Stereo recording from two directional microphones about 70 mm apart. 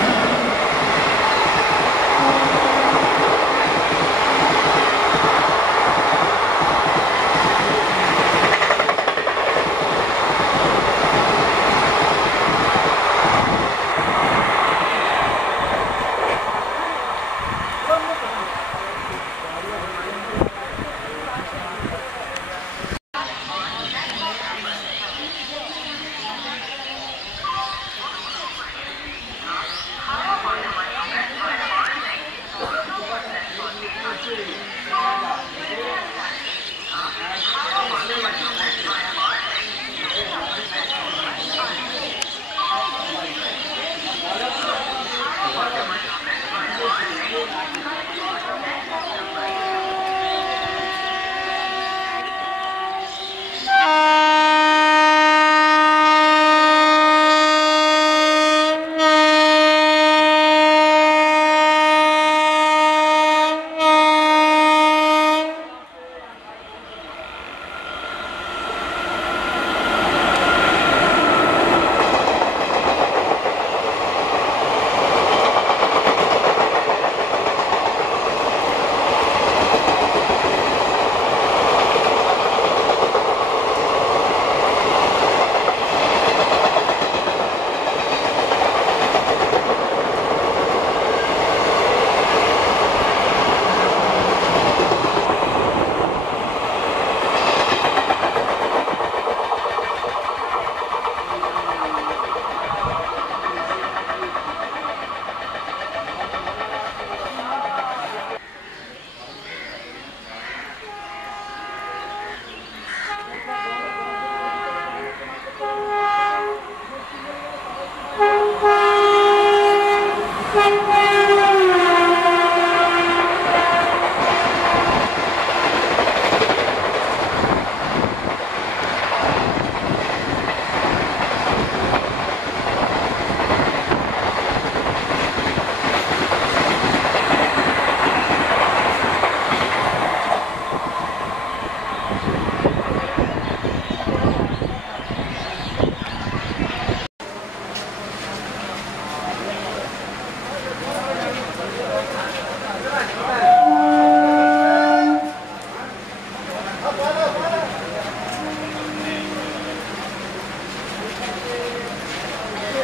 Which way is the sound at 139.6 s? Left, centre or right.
Centre.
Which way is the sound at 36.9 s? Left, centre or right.
Centre.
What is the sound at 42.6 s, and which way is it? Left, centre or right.
Music, centre.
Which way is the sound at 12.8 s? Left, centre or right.
Left.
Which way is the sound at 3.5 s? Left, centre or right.
Left.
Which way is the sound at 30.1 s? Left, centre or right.
Centre.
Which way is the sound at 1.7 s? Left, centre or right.
Centre.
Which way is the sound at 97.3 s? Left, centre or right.
Centre.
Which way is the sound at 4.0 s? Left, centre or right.
Centre.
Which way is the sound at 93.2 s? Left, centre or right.
Left.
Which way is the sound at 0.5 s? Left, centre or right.
Left.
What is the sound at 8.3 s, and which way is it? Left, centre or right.
Vehicle, centre.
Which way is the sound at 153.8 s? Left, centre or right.
Centre.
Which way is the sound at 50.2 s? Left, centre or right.
Centre.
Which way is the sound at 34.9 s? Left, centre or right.
Centre.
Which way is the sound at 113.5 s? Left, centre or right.
Centre.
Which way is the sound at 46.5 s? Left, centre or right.
Centre.